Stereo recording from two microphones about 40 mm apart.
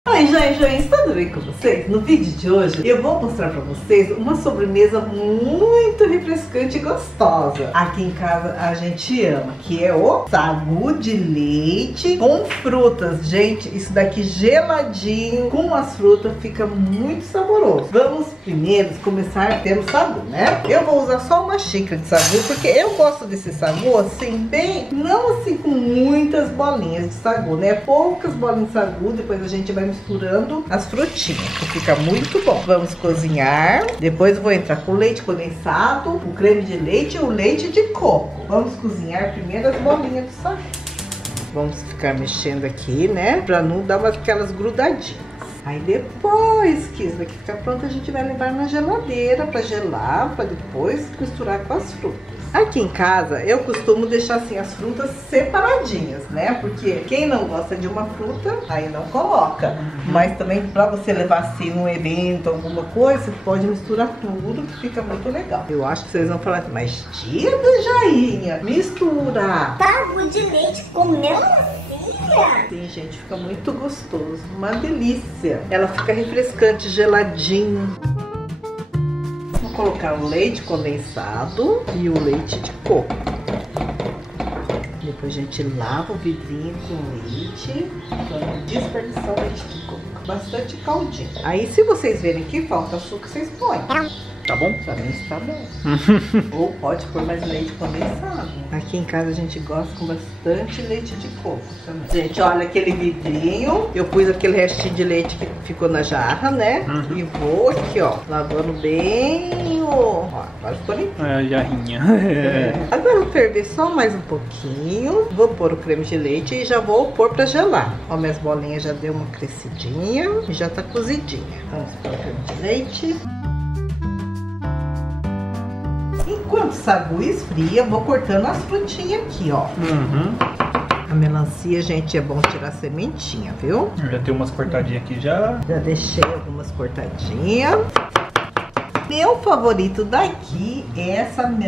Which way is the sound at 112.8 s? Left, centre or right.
Right.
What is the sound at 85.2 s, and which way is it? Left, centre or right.
A woman's voice, right.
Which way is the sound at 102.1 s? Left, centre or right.
Centre.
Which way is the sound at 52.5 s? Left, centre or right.
Right.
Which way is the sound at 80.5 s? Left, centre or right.
Right.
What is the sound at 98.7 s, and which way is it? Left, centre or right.
A woman's voice, right.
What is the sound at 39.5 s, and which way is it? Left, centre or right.
A woman's voice, centre.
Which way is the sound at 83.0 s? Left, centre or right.
Centre.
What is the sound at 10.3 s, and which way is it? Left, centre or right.
Speech, centre.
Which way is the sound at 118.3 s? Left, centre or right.
Centre.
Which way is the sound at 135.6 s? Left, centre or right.
Right.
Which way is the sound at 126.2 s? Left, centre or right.
Centre.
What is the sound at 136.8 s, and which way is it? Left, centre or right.
Speech, centre.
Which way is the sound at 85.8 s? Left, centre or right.
Centre.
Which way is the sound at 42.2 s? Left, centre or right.
Right.